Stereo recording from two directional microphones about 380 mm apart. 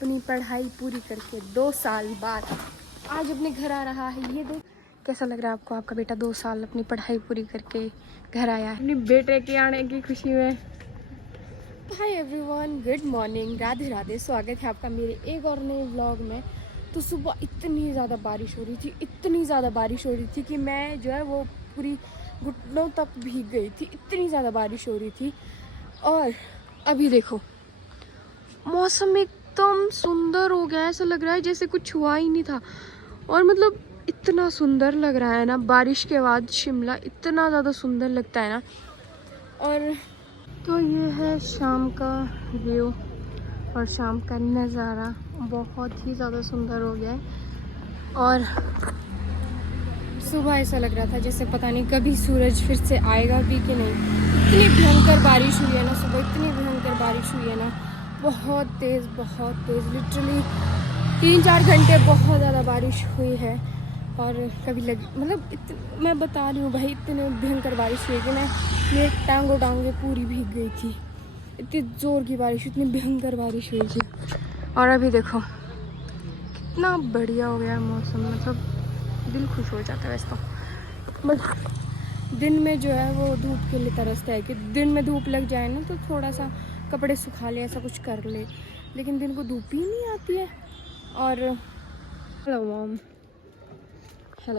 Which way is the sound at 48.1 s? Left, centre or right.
Centre.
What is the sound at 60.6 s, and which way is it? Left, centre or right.
Vehicle, centre.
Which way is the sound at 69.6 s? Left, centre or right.
Centre.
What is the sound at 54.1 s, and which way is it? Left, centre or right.
Speech, left.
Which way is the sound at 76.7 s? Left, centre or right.
Centre.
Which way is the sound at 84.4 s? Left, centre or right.
Centre.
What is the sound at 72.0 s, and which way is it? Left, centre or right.
Speech, centre.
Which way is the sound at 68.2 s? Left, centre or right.
Centre.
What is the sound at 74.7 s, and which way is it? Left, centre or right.
Speech, centre.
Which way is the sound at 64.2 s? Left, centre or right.
Centre.